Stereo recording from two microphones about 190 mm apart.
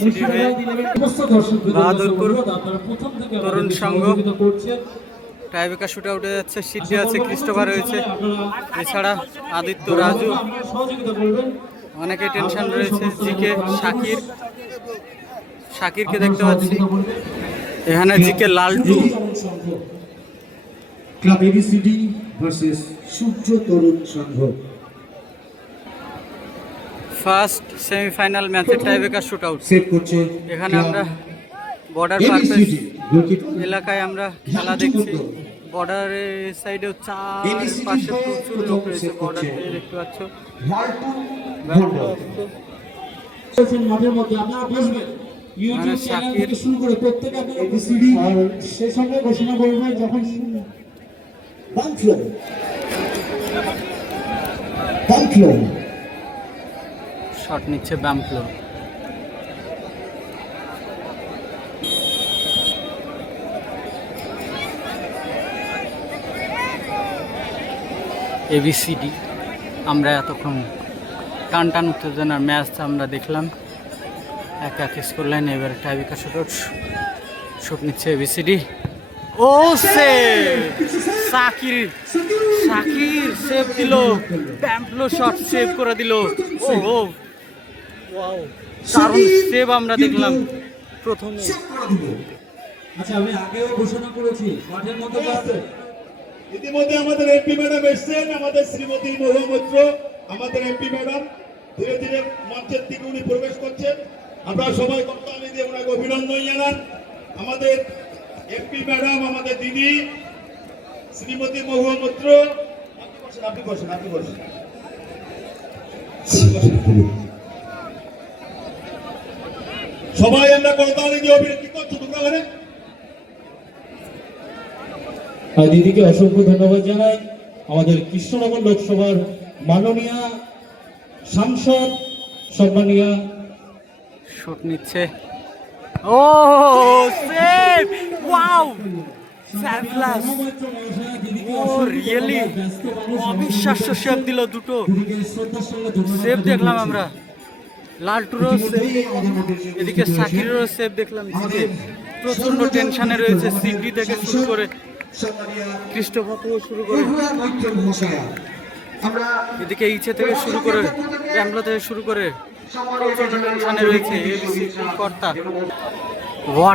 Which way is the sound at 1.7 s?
20° right (ahead or behind).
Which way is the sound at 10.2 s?
5° left (ahead or behind).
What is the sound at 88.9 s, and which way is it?
Speech, 10° right (ahead or behind).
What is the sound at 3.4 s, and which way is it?
A man's voice, 5° right (ahead or behind).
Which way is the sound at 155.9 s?
Centre (ahead or behind).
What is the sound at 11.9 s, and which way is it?
A man's voice, centre (ahead or behind).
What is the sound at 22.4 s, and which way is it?
A man's voice, 10° left (ahead or behind).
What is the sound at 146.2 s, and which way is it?
A man's voice, centre (ahead or behind).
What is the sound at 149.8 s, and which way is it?
A man's voice, 5° right (ahead or behind).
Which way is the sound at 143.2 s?
Centre (ahead or behind).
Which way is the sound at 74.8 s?
Centre (ahead or behind).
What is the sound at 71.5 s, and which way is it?
Speech, 5° left (ahead or behind).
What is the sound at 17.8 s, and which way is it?
A man's voice, 5° left (ahead or behind).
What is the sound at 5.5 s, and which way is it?
A man's voice, 5° right (ahead or behind).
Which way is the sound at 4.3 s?
35° left (ahead or behind).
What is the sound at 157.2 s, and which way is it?
A man's voice, 65° right (ahead or behind).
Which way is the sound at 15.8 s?
Centre (ahead or behind).